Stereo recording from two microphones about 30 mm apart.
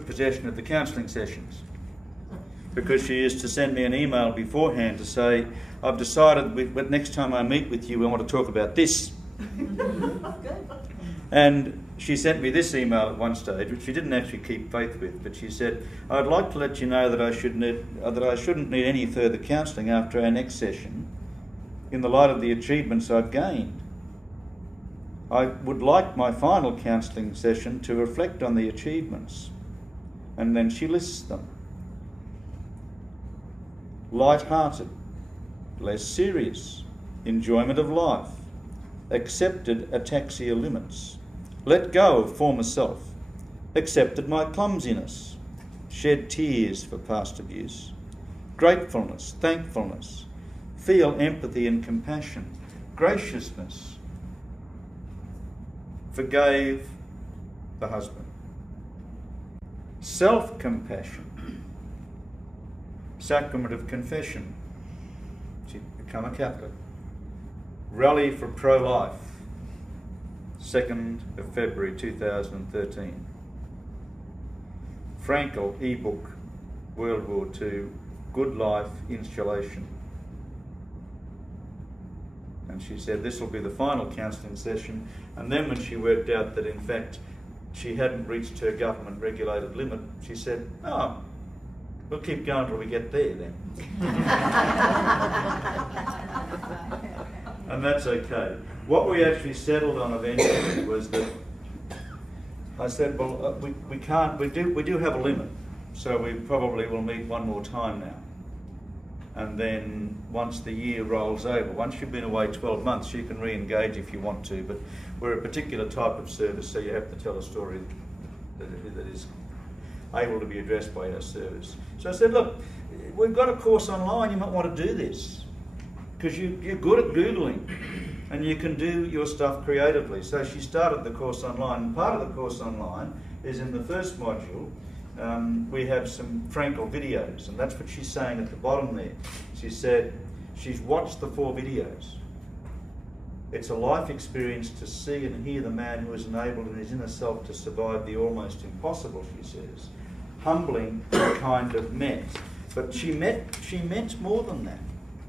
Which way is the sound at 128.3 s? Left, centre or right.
Centre.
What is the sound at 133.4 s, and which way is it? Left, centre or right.
A man's voice, centre.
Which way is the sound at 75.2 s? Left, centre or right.
Centre.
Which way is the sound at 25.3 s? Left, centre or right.
Centre.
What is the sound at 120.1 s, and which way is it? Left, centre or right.
A man's voice, centre.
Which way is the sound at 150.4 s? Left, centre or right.
Centre.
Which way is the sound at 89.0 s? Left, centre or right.
Centre.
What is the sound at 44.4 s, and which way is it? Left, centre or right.
Speech, centre.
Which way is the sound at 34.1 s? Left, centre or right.
Centre.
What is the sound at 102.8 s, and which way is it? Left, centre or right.
A man's voice, centre.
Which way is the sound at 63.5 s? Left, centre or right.
Centre.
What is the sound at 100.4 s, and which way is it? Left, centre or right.
A man's voice, centre.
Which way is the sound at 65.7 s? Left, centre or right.
Centre.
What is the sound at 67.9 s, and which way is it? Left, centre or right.
Speech, centre.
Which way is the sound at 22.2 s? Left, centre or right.
Centre.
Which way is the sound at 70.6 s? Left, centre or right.
Centre.